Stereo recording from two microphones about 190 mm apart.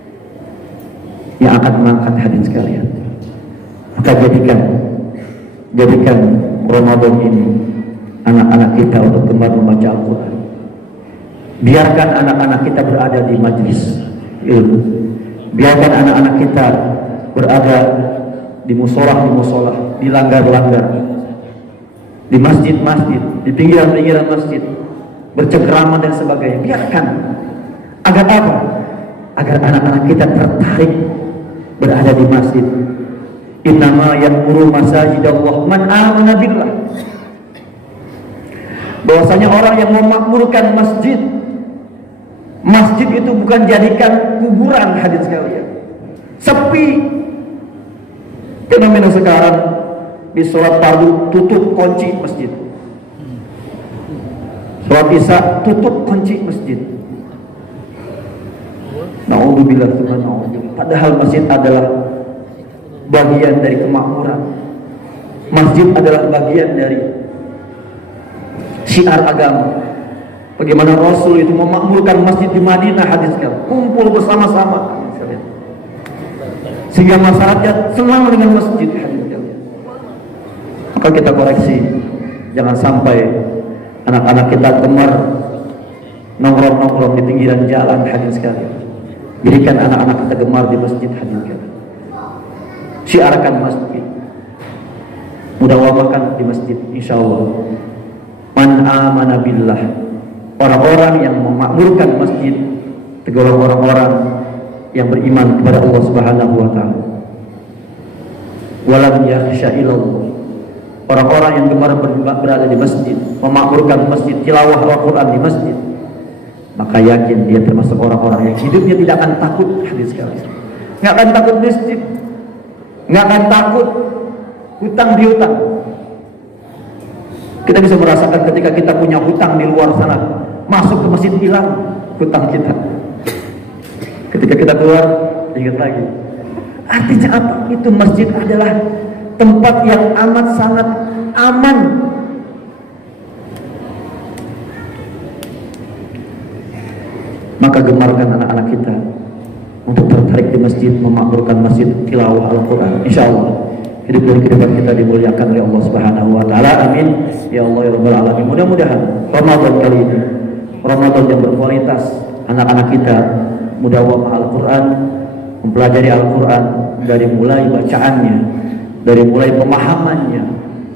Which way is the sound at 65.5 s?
45° right (ahead or behind).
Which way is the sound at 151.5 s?
50° right (ahead or behind).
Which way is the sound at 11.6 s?
45° right (ahead or behind).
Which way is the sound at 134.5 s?
45° right (ahead or behind).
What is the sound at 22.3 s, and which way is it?
A man's voice, 50° right (ahead or behind).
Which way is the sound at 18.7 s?
45° right (ahead or behind).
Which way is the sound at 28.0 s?
45° right (ahead or behind).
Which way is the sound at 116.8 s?
50° right (ahead or behind).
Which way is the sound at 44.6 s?
45° right (ahead or behind).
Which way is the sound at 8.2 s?
45° right (ahead or behind).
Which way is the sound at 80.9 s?
50° right (ahead or behind).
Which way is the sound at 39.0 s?
45° right (ahead or behind).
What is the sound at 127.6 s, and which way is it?
A man's voice, 45° right (ahead or behind).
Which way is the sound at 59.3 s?
50° right (ahead or behind).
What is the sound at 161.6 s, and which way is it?
A man's voice, 45° right (ahead or behind).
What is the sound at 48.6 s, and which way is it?
A man's voice, 45° right (ahead or behind).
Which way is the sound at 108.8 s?
45° right (ahead or behind).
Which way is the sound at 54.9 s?
45° right (ahead or behind).